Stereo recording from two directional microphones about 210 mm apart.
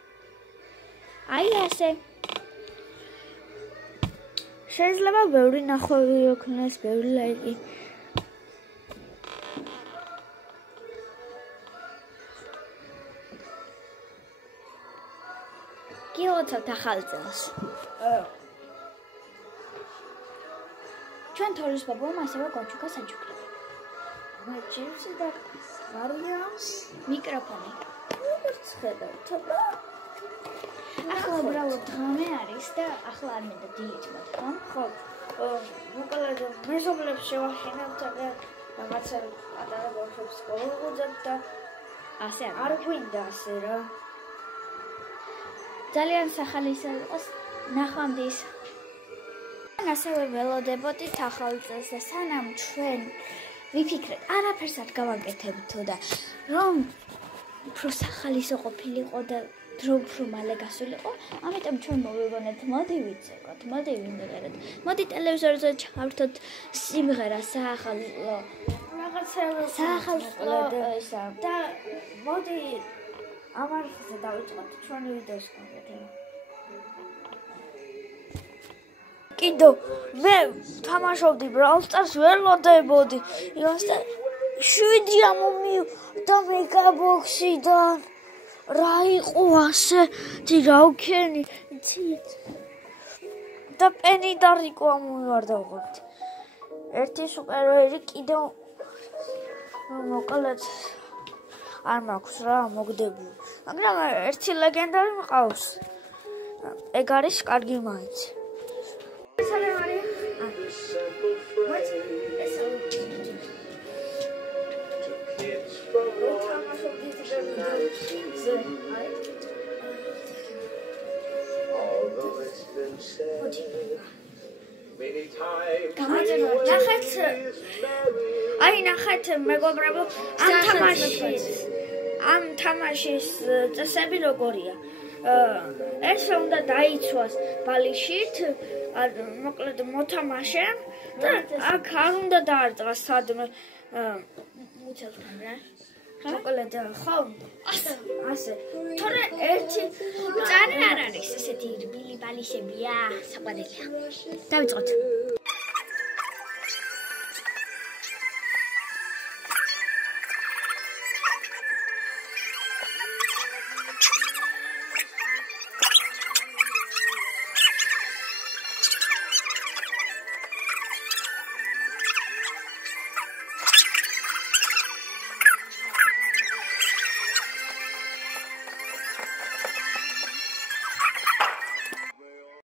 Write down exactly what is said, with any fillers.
აი ასე. შეიძლება ბევრი ნახვევი იქნას, ბევრი ლაიკი. გილოცავთ ახალ წელს. ჩვენ თორის ბაბუამ ასევე გვაჩუქა საჩუქრები. მაჩებს და მარიამს მიკროფონი. როგორც ხედავთ, აბა ახლა უბრალოდ ღამე არის და ახლა არ მინდა დილით მოთქვა. ხო. მოკლედ მეზობლებს შევახინებთ და რაღაცა პატარა ბავშვებს გავუღუძებთ და ასე არ გვინდა ასე რა. ძალიან სახალისა იყოს ნახვამდის. ასევე ველოდებოდით ახალ წელს და სანამ ჩვენ ვიფიქრეთ არაფერს არ გავაკეთებთო და რომ უფრო სახალისო ყოფილიყო და დრო უფრო მალე გასულიყო, ამიტომ ჩვენ მოვიგონეთ მოდი ვიცეკოთ, მოდი ვიმღეროთ, მოდი ტელევიზორზე ჩავართოთ სიმღერა საახალო რაღაცა საახალო ისა და მოდი ამარხზე დავიწყოთ ჩვენი ვიდეოს კონკრეტულად. კიდო მე თამაშობდი Brawl Stars ველოდებოდი იმას და შვიდი ამომიო და მეგაბოქსიდან რა იყო ასე თი გავქენი თით და პენი და რიკო ამოვარდა უღოთ ერთი სუპერვერი კიდო მოკლედ არ მაქვს რა მოგდებული მაგრამ ერთი ლეგენდარი მყავს ეგ არის კარგი მაინც What? It's so Although it's been said many times აი ნახეთ მეგობრებო ამ თამაშის ამ თამაშის წესები როგორია ეს უნდა დაიცვას ბალიშით მოკლედ მოთამაშე და აქ არ უნდა დაარწმას სადმე მუცელთან რა მოკლედ ხო ასე ასე თორე ერთი წარი არ არის ესეთი რბილი ბალიშებია საყვარელია დავიწყოთ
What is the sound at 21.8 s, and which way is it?
Speech, 10° left (ahead or behind).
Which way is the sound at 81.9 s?
Centre (ahead or behind).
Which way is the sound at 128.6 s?
5° right (ahead or behind).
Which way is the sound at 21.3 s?
Centre (ahead or behind).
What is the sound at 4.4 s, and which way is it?
Speech, 10° left (ahead or behind).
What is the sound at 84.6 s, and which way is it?
A child's voice, 10° left (ahead or behind).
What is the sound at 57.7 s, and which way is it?
A woman's voice, centre (ahead or behind).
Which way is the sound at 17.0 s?
15° left (ahead or behind).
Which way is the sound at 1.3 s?
5° right (ahead or behind).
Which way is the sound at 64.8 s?
Centre (ahead or behind).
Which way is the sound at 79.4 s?
Centre (ahead or behind).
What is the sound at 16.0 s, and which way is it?
Music, 5° right (ahead or behind).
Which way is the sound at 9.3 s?
35° right (ahead or behind).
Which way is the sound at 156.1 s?
Centre (ahead or behind).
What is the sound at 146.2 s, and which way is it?
A woman's voice, 10° right (ahead or behind).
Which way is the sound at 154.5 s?
15° left (ahead or behind).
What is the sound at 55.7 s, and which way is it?
Speech, 15° left (ahead or behind).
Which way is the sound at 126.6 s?
15° right (ahead or behind).